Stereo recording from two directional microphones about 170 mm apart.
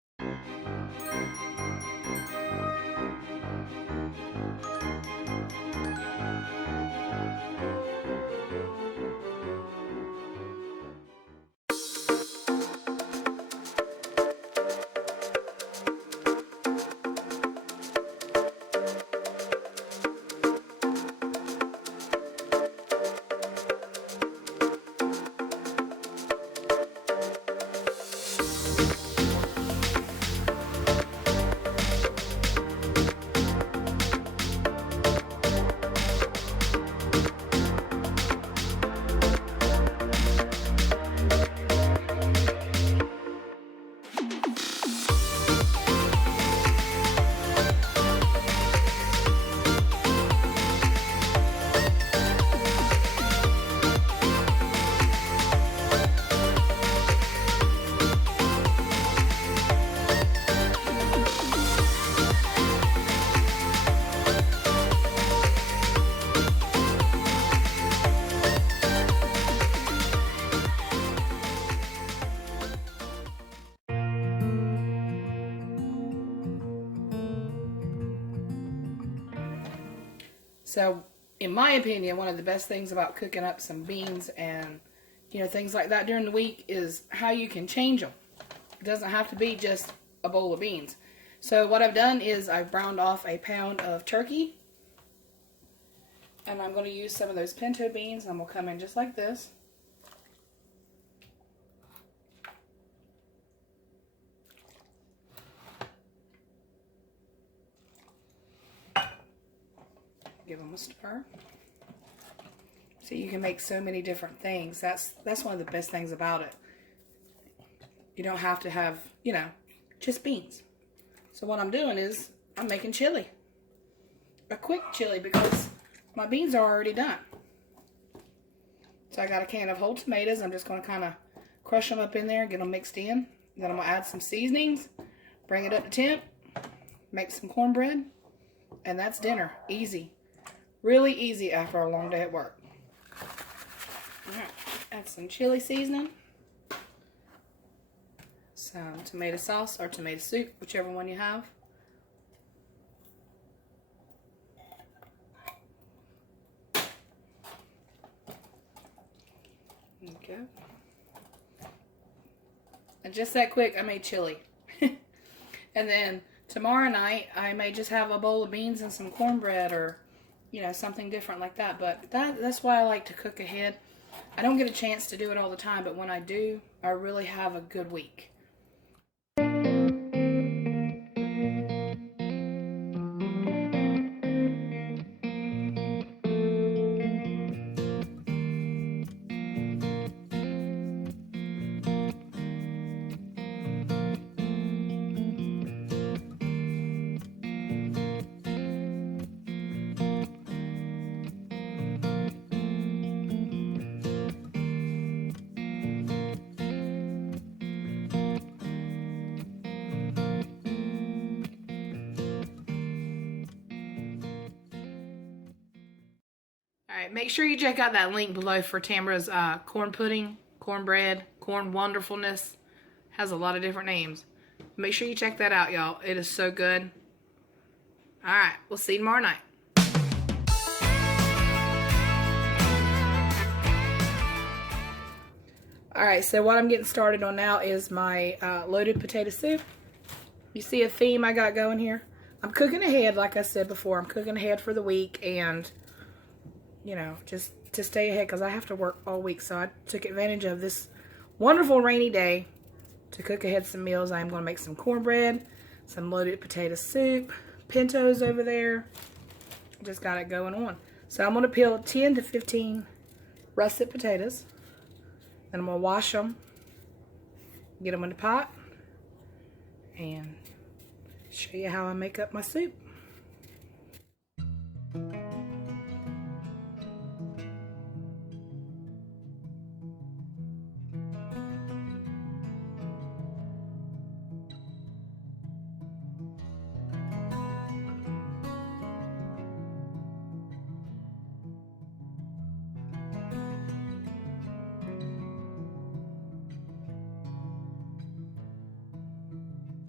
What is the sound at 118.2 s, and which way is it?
Speech, 50° left (ahead or behind).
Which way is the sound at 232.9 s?
Centre (ahead or behind).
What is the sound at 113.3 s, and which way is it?
A woman's voice, 50° left (ahead or behind).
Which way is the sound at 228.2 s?
10° right (ahead or behind).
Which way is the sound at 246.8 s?
10° right (ahead or behind).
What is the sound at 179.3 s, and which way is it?
Music, centre (ahead or behind).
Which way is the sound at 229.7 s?
Centre (ahead or behind).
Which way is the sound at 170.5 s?
45° left (ahead or behind).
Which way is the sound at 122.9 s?
45° left (ahead or behind).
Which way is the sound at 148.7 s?
55° left (ahead or behind).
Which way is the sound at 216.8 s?
5° right (ahead or behind).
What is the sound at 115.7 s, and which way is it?
Speech, 45° left (ahead or behind).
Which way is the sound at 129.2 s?
55° left (ahead or behind).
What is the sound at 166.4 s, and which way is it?
A woman's voice, 55° left (ahead or behind).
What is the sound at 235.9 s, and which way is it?
Speech, 20° right (ahead or behind).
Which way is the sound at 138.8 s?
50° left (ahead or behind).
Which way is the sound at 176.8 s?
45° left (ahead or behind).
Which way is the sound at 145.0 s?
45° left (ahead or behind).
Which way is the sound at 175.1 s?
55° left (ahead or behind).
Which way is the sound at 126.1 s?
50° left (ahead or behind).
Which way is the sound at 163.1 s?
50° left (ahead or behind).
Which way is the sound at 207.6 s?
Centre (ahead or behind).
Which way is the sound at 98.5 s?
45° left (ahead or behind).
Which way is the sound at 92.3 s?
55° left (ahead or behind).